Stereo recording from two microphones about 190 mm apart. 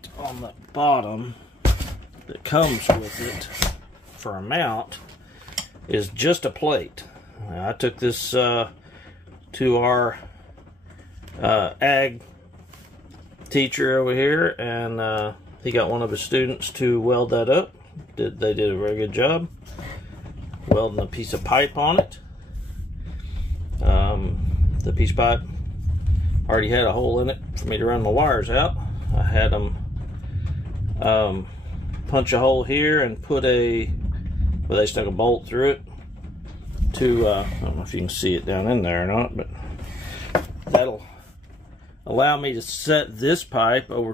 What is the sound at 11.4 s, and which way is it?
Speech, 10° left (ahead or behind).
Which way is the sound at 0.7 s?
30° left (ahead or behind).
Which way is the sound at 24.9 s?
15° left (ahead or behind).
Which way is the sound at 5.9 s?
10° left (ahead or behind).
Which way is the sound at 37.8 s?
20° left (ahead or behind).